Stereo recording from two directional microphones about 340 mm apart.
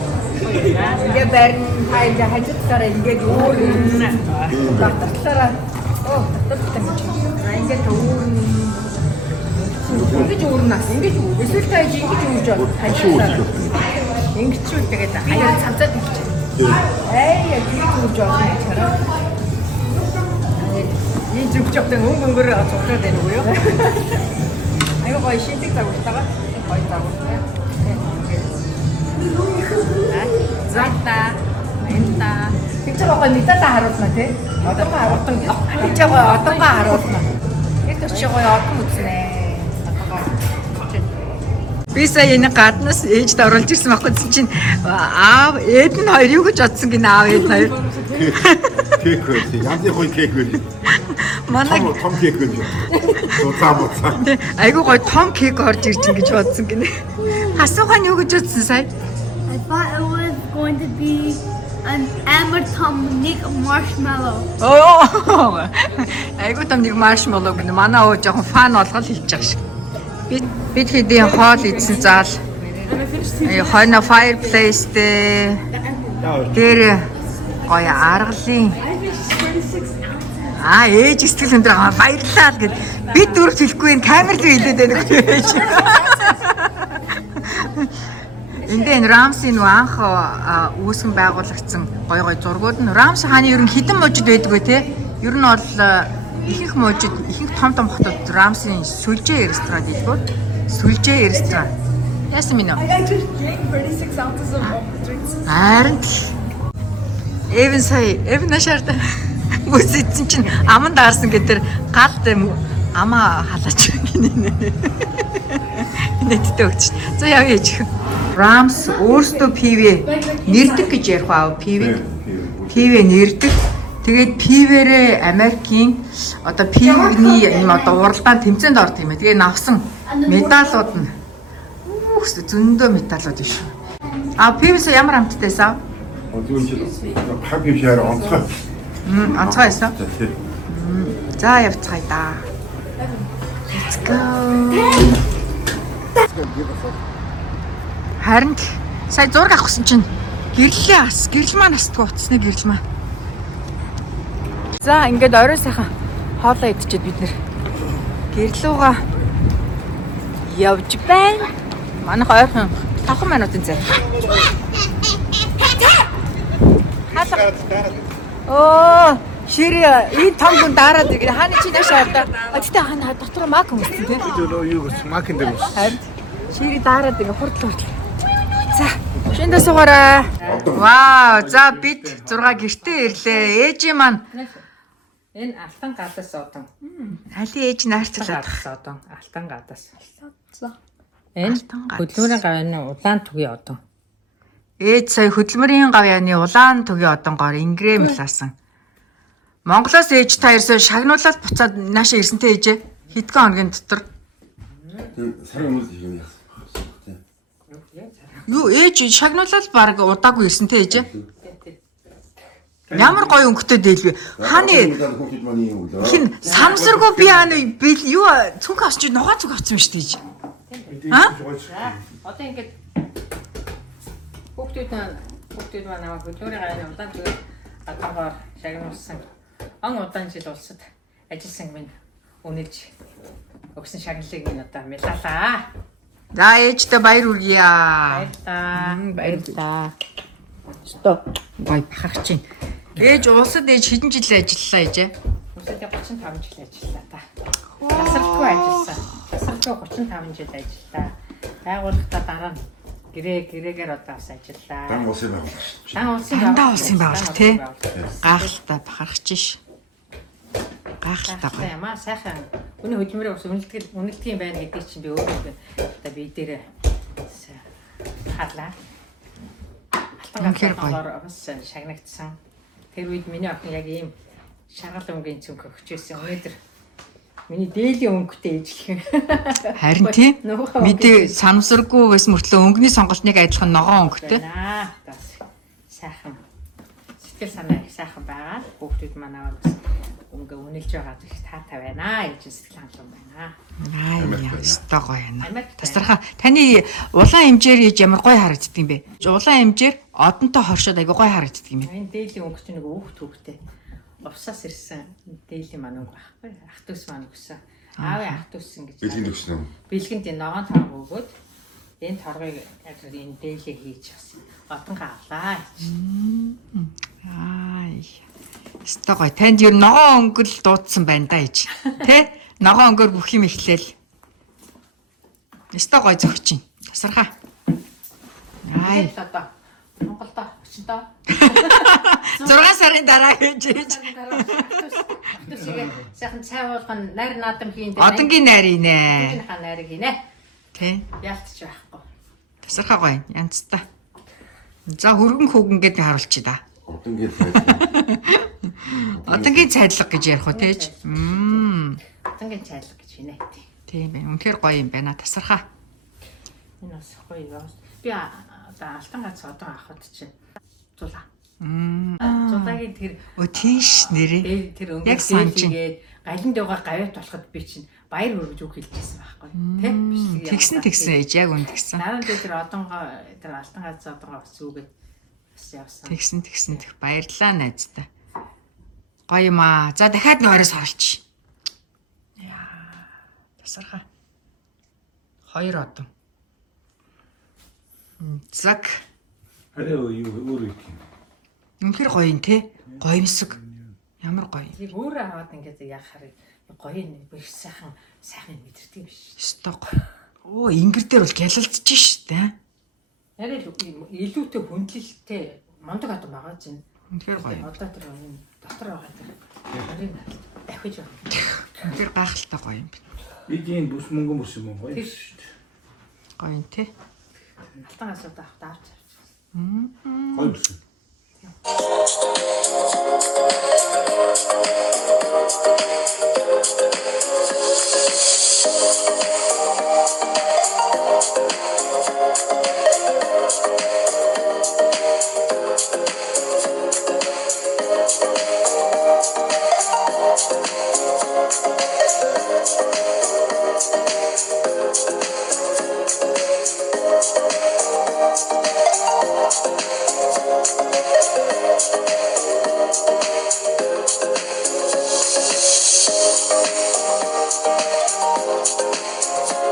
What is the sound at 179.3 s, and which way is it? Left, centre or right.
Speech, centre.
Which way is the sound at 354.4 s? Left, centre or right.
Right.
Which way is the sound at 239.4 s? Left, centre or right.
Centre.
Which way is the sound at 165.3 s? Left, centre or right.
Centre.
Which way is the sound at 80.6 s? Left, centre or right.
Centre.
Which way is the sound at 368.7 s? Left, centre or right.
Centre.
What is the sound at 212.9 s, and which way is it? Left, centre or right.
Speech, centre.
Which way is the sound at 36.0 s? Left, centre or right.
Centre.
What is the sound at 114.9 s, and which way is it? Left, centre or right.
Music, centre.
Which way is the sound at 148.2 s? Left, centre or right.
Centre.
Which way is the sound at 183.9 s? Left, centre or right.
Centre.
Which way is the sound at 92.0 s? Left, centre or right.
Centre.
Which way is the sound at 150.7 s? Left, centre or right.
Centre.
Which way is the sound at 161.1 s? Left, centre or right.
Centre.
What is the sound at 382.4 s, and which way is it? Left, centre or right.
Whispering, centre.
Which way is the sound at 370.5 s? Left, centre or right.
Right.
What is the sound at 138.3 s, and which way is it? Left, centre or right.
A woman's voice, centre.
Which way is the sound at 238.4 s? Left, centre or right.
Centre.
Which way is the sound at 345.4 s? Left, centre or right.
Right.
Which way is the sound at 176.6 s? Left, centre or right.
Centre.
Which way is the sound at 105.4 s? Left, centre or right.
Centre.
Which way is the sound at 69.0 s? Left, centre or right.
Centre.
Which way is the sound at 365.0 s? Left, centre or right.
Right.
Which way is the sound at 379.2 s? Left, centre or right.
Right.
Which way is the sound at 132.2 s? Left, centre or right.
Centre.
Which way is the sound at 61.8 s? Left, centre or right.
Centre.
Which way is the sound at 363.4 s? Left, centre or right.
Right.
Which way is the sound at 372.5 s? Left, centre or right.
Centre.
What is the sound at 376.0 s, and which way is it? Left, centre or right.
Speech, right.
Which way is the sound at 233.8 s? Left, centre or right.
Centre.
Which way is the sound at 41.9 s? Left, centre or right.
Centre.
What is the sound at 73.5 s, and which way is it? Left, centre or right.
A woman's voice, centre.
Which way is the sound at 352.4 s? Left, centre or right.
Centre.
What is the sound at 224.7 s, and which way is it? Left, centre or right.
Speech, centre.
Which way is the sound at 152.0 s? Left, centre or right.
Left.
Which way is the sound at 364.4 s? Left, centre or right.
Centre.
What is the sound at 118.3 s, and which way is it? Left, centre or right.
A woman's voice, centre.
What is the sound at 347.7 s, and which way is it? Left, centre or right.
Speech, right.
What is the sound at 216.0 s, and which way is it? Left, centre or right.
Speech, centre.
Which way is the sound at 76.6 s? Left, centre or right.
Centre.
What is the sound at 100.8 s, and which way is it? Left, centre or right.
A woman's voice, centre.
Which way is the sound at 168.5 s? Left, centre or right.
Centre.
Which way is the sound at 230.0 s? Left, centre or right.
Centre.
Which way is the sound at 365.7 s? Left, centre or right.
Centre.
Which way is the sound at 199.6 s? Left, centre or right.
Centre.